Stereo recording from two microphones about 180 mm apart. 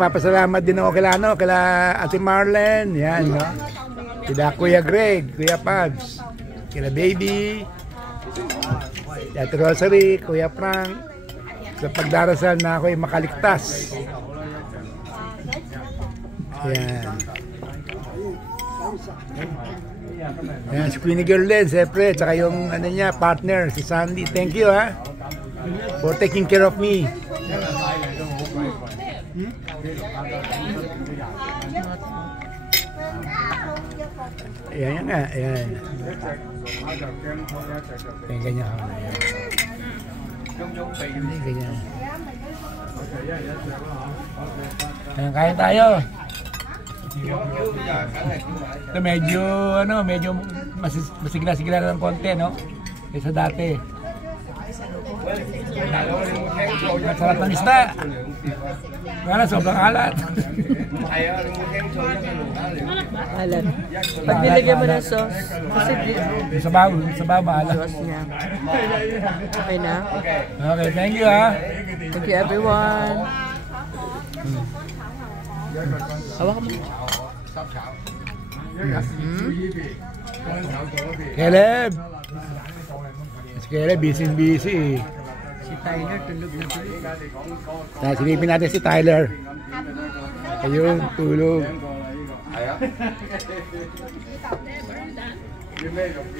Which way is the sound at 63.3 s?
30° right (ahead or behind).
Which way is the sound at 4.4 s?
5° right (ahead or behind).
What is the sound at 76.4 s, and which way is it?
Speech, 50° right (ahead or behind).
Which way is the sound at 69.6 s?
20° right (ahead or behind).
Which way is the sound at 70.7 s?
Centre (ahead or behind).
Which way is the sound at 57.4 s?
5° right (ahead or behind).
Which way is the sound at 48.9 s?
5° right (ahead or behind).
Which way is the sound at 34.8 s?
Centre (ahead or behind).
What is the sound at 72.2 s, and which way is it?
Speech, 20° right (ahead or behind).